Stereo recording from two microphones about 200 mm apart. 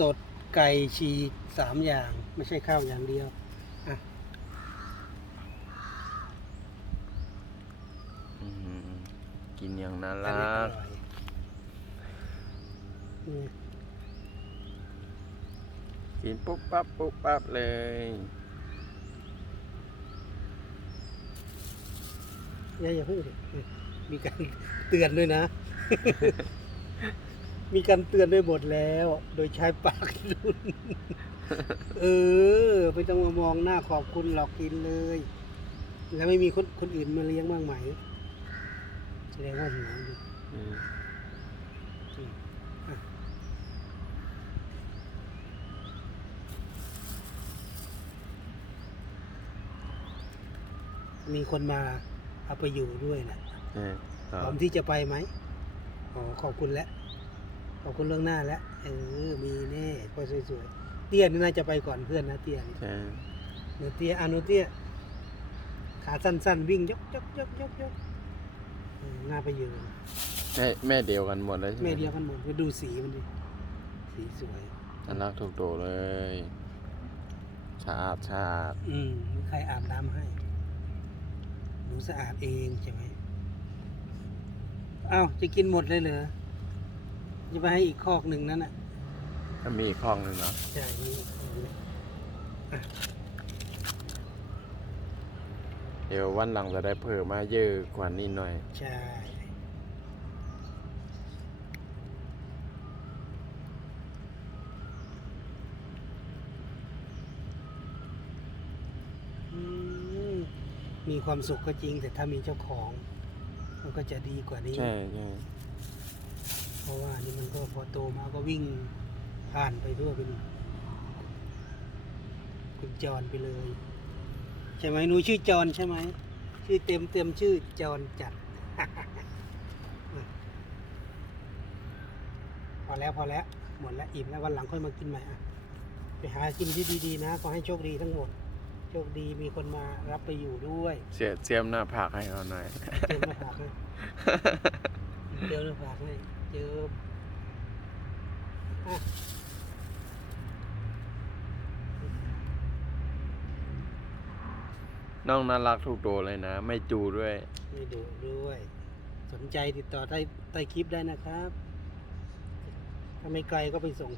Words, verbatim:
สดไก่ฉีกสามอย่างไม่ใช่ข้าวอย่างเดียวอ่ะกินอย่างน่ารักกินปุ๊บปั๊บปุ๊บปั๊บเลยอย่าอย่าเพิ่งมีการเตือนด้วยนะ มีการเตือนด้วยหมดแล้วโดยใช้ปากดุนเออไม่ต้องมามองหน้าขอบคุณหรอกกินเลยแล้วไม่มีคนคนอื่นมาเลี้ยงบ้างไหมแสดงว่าหิวอยู่มีคนมาเอาไปอยู่ด้วยนะพร้อมที่จะไปไหมอ๋อขอบคุณแล้วขอบคุณเรื่องหน้าแล้วเออมีแน่พอสวยๆเตี้ยนี่น่าจะไปก่อนเพื่อนนะเตี้ยนี่เนื้อเตี้ยอ่ะเนื้อเตี้ยขาสั้นๆวิ่งยกยกยกยกยกน่าไปอยู่แม่แม่เดียวกันหมดเลยใช่ไหมแม่เดียวกันหมดไปดูสีมันดิสีสวยน่ารักถูกโตเลยชาบชาบอืมใครอาบน้ำให้หนูสะอาดเองใช่ไหมอ้าวจะกินหมดเลยเหรอจะไปให้อีกคอกหนึ่งนั่นน่ะถ้ามีอีกคอกหนึ่งเหรอใช่มีอีกคอกหนึ่งเดี๋ยววันหลังจะได้เพิ่มมาเยอะกว่านี้หน่อยใช่มีความสุขก็จริงแต่ถ้ามีเจ้าของมันก็จะดีกว่านี้ใช่ใช่เพราะว่านี่มันก็พอโตมาก็วิ่งผ่านไปทั่วเป็นคุณจรไปเลยใช่ไหมหนูชื่อจรใช่ไหมชื่อเต็มเต็มชื่อจรจัด พอแล้วพอแล้วหมดแล้วอิ่มแล้ววันหลังค่อยมากินใหม่อ่ะไปหากินที่ดีๆนะขอให้โชคดีทั้งหมดโชคดีมีคนมารับไปอยู่ด้วยเสียเสียมหน้าผากให้เราหน่อยเสียมหน้าผากให้เสียมหน้าผากให้เจิมน้องน่ารักทุกตัวเลยนะไม่จูด้วยไม่ดุด้วยสนใจติดต่อใต้ใต้คลิปได้นะครับถ้าไม่ไกลก็ไปส่ง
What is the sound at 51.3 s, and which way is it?
Speech, 45° left (ahead or behind).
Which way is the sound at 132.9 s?
40° left (ahead or behind).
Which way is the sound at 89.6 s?
15° right (ahead or behind).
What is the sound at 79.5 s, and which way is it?
Speech, 50° left (ahead or behind).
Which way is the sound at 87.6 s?
55° left (ahead or behind).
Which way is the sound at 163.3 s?
40° left (ahead or behind).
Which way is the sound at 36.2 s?
45° left (ahead or behind).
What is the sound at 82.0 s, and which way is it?
Speech, 55° left (ahead or behind).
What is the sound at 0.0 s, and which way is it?
Speech, 45° left (ahead or behind).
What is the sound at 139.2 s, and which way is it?
Speech, 40° left (ahead or behind).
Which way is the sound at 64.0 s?
50° left (ahead or behind).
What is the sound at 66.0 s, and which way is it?
Speech, 50° left (ahead or behind).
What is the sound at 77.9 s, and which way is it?
Speech, 20° right (ahead or behind).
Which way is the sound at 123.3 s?
40° left (ahead or behind).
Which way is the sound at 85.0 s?
55° left (ahead or behind).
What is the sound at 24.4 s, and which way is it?
Speech, 45° left (ahead or behind).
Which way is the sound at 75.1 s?
25° right (ahead or behind).